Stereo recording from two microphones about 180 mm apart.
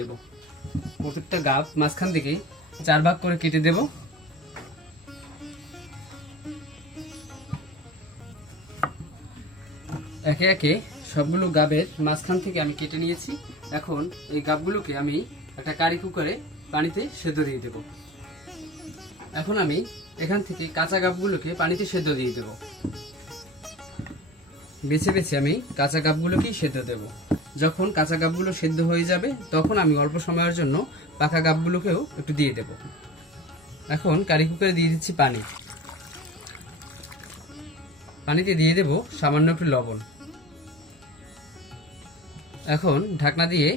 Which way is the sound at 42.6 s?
70° left (ahead or behind).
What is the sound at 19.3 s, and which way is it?
Speech, 20° left (ahead or behind).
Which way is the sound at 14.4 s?
20° left (ahead or behind).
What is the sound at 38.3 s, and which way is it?
Speech, 85° left.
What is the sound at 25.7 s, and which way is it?
Speech, 60° left (ahead or behind).